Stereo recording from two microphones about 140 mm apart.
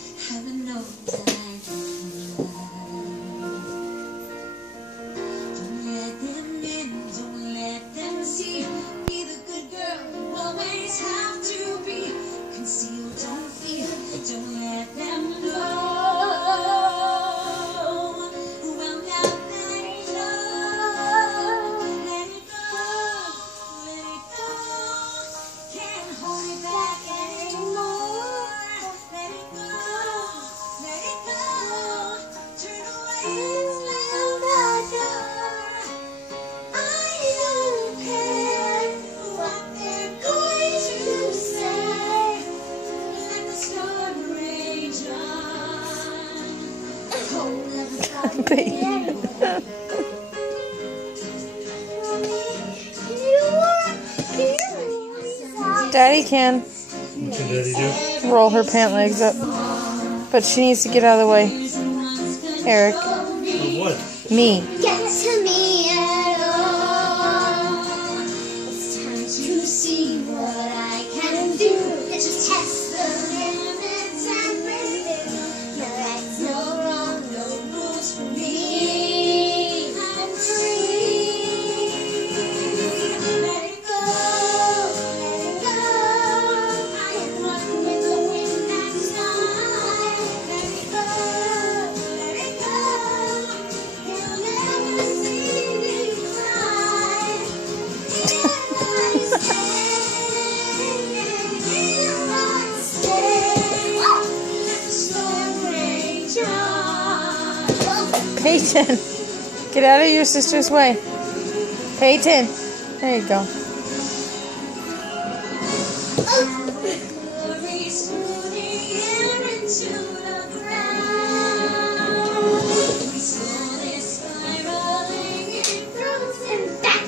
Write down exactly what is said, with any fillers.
Heaven knows I can try. Don't let them in, don't let them see. Be the good girl you always have to be. Conceal, don't fear, don't let them know. Well, now let it go, let it go, let it go. Can't hold it back anymore. Let it go, let it go. Turn away and slam that door. I don't care what they're going to say. Let the storm rage on. Oh, let the storm rage on. Daddy can. What should Daddy do? Roll her pant legs up. But she needs to get out of the way. Eric. For what? Me. Get to me at all. It's time to see what I can do. Just test the limits and break it. No rights, no wrong, no rules for me. I'm free. Let it go, let it go. I am one with the wind and sky. Let it go, let it go. You'll never see me cry. Here I stay, here I stay. Let the storm rage on. Peyton, get out of your sister's way. Peyton, there you go. Glory swooning into the ground. We slowly spiraling in frozen back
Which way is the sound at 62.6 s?
20° right (ahead or behind).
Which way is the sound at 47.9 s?
20° right (ahead or behind).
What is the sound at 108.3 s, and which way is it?
A woman's voice, 25° right (ahead or behind).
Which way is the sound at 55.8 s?
20° right (ahead or behind).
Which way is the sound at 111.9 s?
20° right (ahead or behind).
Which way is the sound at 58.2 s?
20° right (ahead or behind).